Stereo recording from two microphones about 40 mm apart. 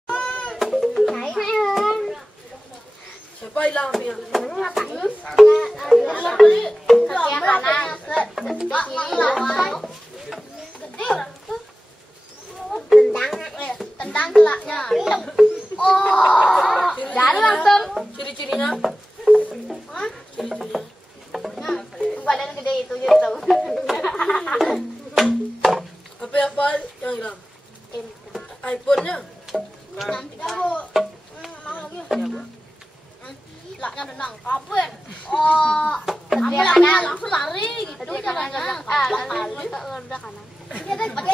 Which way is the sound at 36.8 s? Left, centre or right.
Left.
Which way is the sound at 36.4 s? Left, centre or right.
Centre.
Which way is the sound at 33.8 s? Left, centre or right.
Left.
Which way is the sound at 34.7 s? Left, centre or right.
Left.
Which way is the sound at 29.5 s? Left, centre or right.
Centre.